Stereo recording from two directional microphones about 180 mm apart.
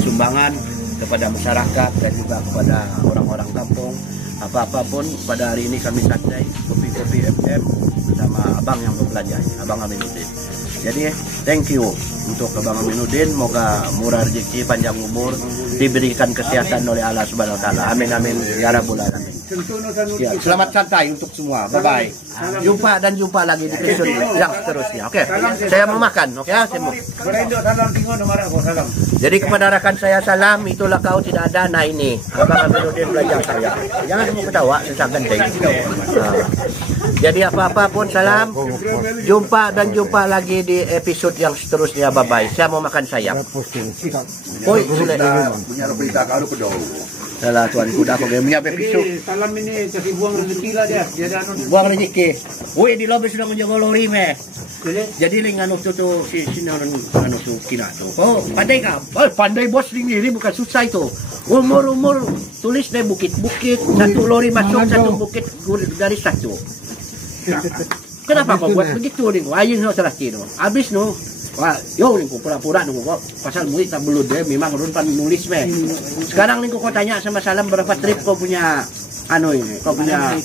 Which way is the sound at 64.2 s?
Centre (ahead or behind).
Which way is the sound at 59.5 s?
Centre (ahead or behind).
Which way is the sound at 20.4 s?
35° right (ahead or behind).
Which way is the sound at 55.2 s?
80° left.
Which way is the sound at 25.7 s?
Centre (ahead or behind).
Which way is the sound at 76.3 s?
5° left (ahead or behind).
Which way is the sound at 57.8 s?
75° left (ahead or behind).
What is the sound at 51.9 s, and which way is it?
A man's voice, 60° left (ahead or behind).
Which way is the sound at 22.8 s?
30° right (ahead or behind).